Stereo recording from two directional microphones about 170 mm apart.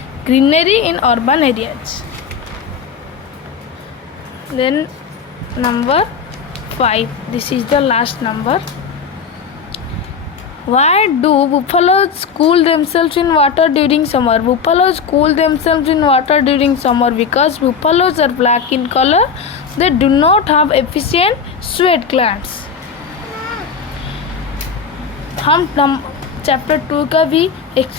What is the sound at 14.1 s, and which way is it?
Speech, 35° left (ahead or behind).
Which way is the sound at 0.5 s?
40° left (ahead or behind).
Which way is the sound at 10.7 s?
40° left (ahead or behind).